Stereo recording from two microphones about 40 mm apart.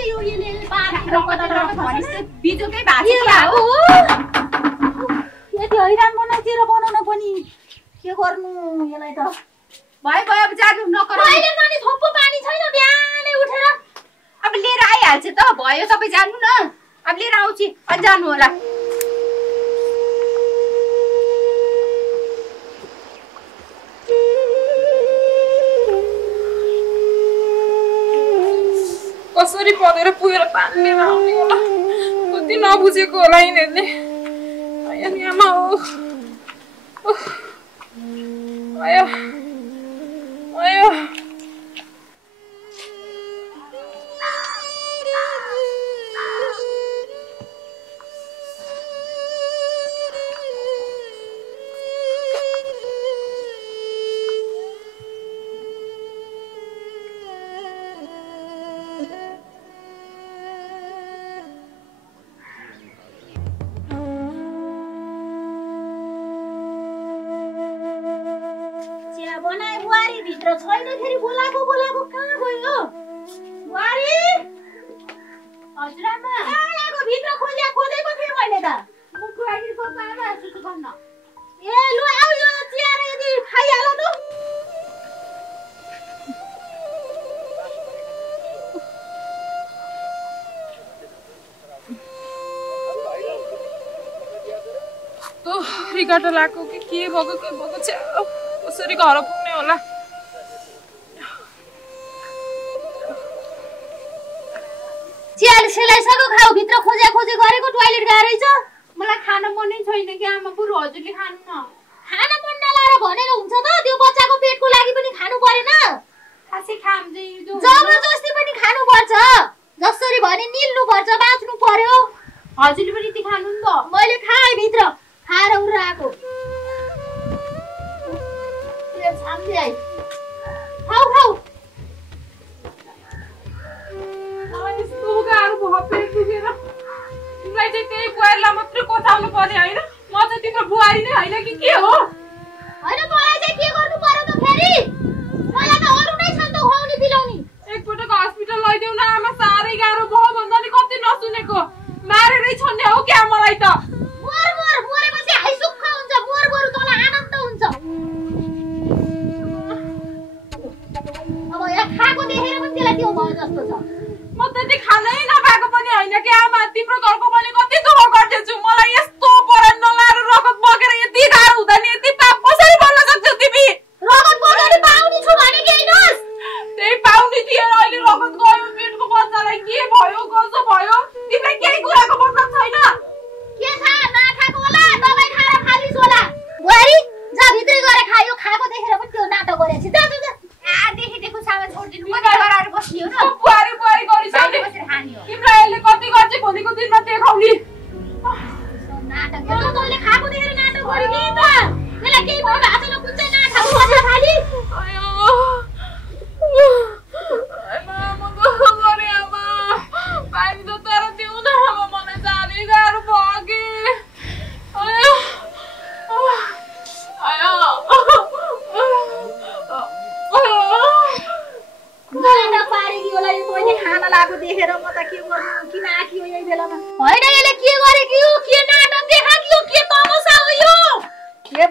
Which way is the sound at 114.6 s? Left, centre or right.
Left.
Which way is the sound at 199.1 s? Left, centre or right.
Centre.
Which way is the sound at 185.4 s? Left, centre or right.
Centre.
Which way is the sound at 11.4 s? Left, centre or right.
Left.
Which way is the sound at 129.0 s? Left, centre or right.
Centre.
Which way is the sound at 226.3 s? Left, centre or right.
Centre.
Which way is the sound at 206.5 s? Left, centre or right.
Left.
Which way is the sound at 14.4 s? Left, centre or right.
Centre.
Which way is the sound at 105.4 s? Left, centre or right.
Centre.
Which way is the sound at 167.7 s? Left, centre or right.
Centre.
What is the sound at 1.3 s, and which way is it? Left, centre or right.
A woman's voice, left.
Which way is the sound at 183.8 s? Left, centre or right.
Centre.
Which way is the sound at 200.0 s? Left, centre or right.
Centre.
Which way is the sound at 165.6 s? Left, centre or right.
Centre.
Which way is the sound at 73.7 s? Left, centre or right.
Left.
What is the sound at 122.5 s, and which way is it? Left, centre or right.
A woman's voice, left.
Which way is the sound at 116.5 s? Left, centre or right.
Left.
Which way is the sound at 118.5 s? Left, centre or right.
Centre.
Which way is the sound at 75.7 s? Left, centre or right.
Left.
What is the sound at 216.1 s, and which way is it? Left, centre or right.
Music, centre.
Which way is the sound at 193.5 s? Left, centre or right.
Centre.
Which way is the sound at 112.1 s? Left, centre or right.
Left.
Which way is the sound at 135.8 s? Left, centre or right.
Left.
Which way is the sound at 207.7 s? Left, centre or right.
Left.